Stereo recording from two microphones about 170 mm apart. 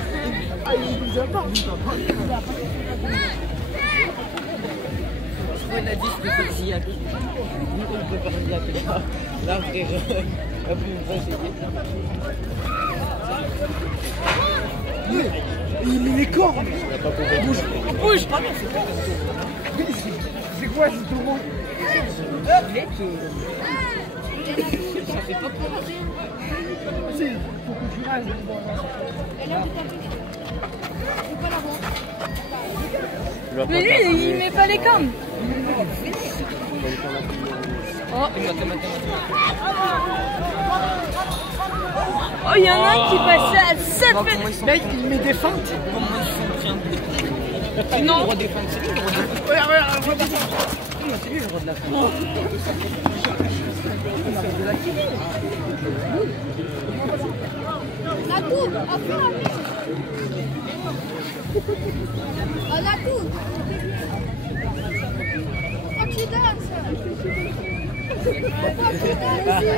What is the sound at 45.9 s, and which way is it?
Music, 30° right (ahead or behind).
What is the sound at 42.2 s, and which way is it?
Speech, 10° right (ahead or behind).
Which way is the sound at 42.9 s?
25° right (ahead or behind).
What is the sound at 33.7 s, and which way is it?
Speech, 65° right (ahead or behind).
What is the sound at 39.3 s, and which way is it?
Speech, 15° left (ahead or behind).